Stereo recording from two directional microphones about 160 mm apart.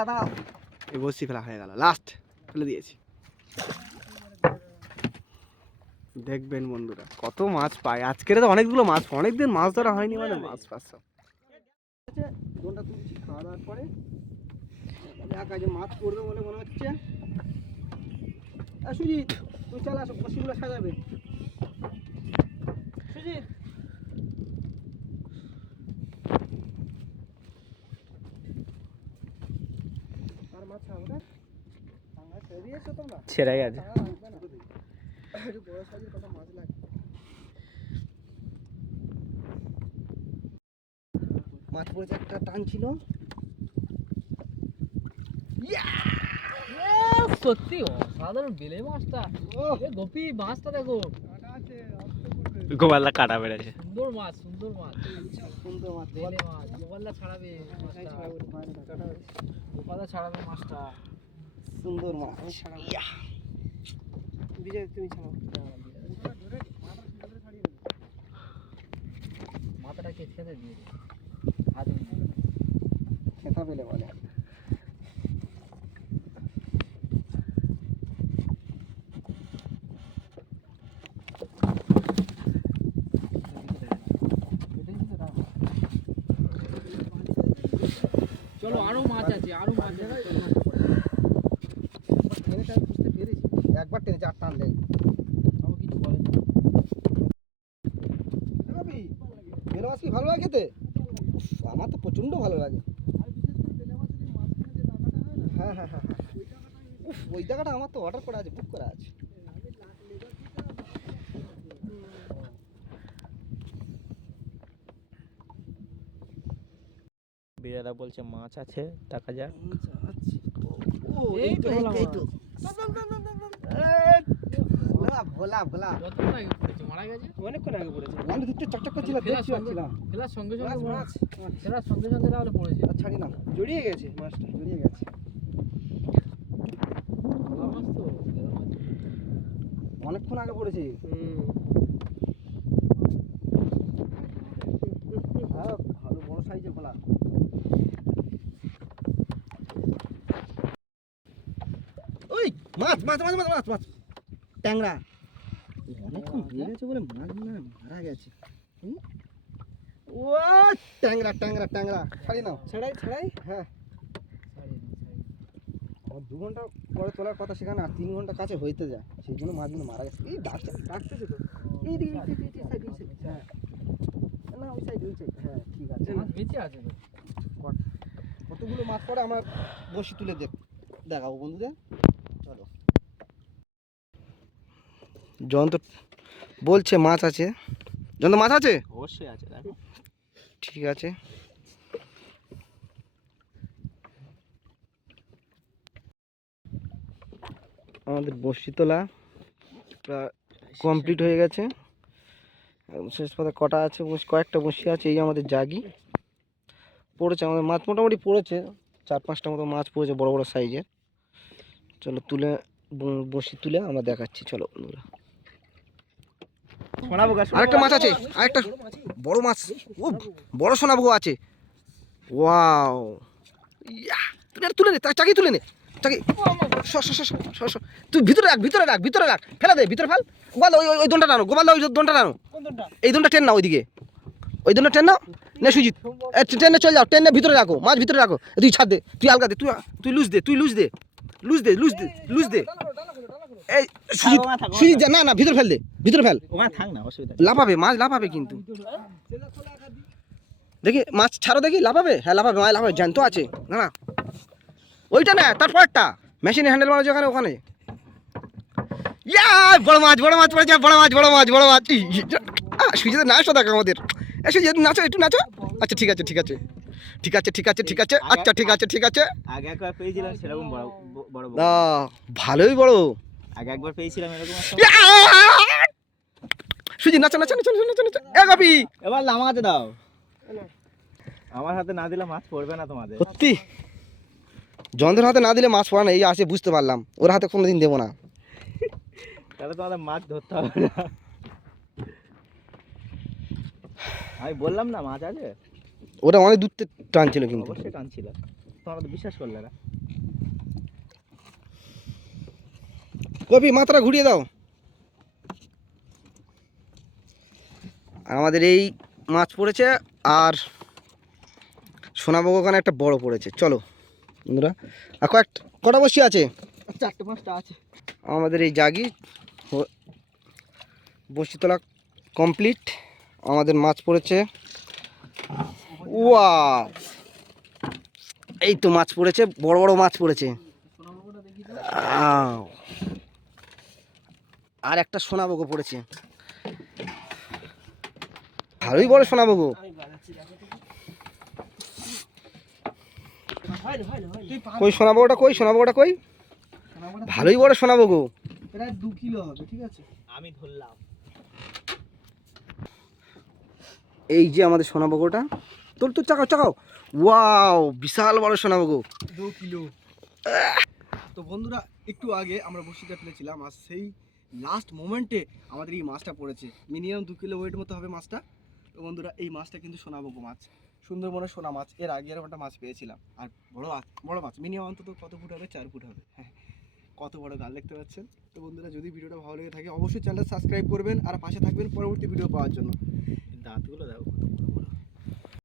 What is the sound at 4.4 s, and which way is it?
Rowboat, 15° left (ahead or behind).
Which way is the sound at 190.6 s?
5° left (ahead or behind).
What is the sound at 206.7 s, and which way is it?
Speech, 5° right (ahead or behind).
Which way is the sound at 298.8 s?
5° right (ahead or behind).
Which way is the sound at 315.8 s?
55° right (ahead or behind).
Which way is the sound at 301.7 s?
55° right (ahead or behind).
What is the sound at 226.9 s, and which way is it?
Speech, 5° left (ahead or behind).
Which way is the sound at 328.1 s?
5° right (ahead or behind).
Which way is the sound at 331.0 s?
Centre (ahead or behind).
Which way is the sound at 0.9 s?
5° left (ahead or behind).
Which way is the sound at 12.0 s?
Centre (ahead or behind).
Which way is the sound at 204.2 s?
10° right (ahead or behind).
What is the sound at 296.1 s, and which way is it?
Speech, 30° right (ahead or behind).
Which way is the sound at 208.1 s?
35° right (ahead or behind).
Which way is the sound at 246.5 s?
90° right.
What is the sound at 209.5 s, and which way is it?
Speech, 10° right (ahead or behind).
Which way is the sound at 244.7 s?
70° right (ahead or behind).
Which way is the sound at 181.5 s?
40° right (ahead or behind).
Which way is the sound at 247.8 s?
5° right (ahead or behind).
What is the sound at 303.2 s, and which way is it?
Speech, 55° right (ahead or behind).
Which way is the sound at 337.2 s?
5° left (ahead or behind).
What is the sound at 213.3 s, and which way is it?
Speech, 30° right (ahead or behind).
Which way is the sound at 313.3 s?
10° left (ahead or behind).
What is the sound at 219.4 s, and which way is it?
Speech, 20° left (ahead or behind).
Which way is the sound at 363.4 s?
35° right (ahead or behind).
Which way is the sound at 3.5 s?
20° right (ahead or behind).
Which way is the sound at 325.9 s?
Centre (ahead or behind).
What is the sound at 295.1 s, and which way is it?
Speech, 5° right (ahead or behind).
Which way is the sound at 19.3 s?
60° right (ahead or behind).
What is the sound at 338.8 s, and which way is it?
Speech, 15° right (ahead or behind).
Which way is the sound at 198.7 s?
15° left (ahead or behind).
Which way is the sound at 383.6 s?
10° right (ahead or behind).